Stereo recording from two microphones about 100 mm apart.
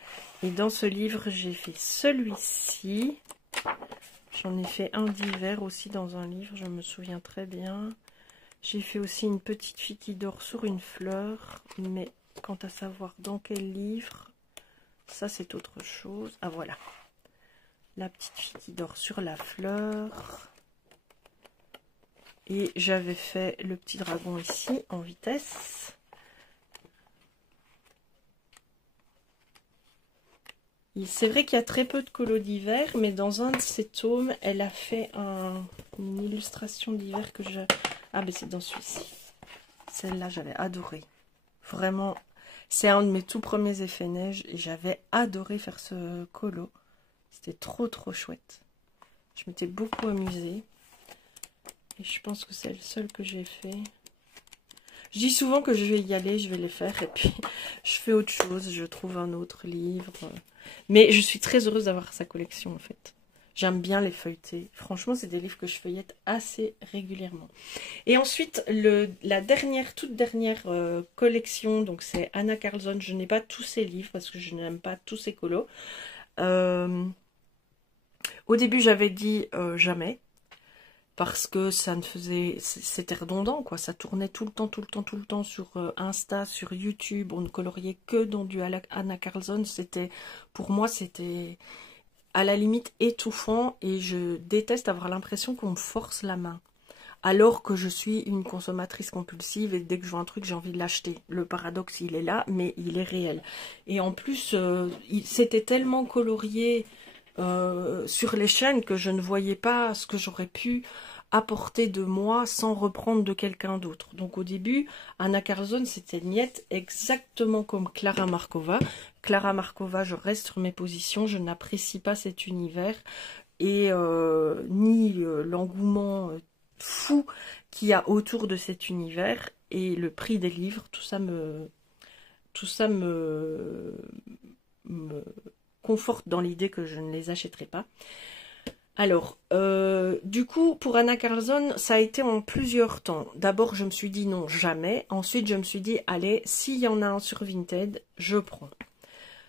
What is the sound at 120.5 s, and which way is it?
Speech, 85° left.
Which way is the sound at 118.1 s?
70° left (ahead or behind).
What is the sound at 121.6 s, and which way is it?
Speech, 55° left (ahead or behind).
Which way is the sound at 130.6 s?
50° left (ahead or behind).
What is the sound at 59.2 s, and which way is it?
Speech, 30° left (ahead or behind).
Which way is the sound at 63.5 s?
70° left (ahead or behind).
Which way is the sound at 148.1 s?
50° left (ahead or behind).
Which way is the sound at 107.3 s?
60° left (ahead or behind).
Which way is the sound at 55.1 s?
60° left (ahead or behind).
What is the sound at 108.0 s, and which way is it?
Speech, 35° left (ahead or behind).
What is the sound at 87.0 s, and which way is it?
Speech, 55° left (ahead or behind).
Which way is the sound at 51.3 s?
50° left (ahead or behind).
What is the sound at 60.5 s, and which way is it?
Speech, 65° left (ahead or behind).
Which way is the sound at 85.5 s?
60° left (ahead or behind).